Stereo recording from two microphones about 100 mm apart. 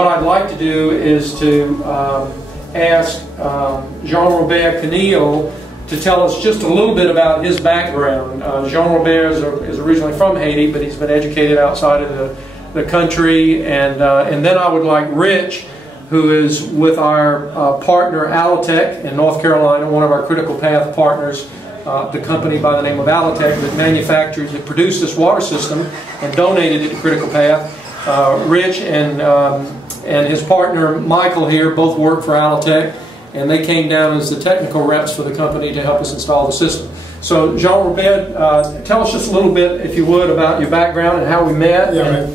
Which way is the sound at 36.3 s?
45° left (ahead or behind).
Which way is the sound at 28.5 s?
5° left (ahead or behind).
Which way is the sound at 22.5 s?
30° left (ahead or behind).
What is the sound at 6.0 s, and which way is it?
A man's voice, 10° left (ahead or behind).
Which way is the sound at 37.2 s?
25° left (ahead or behind).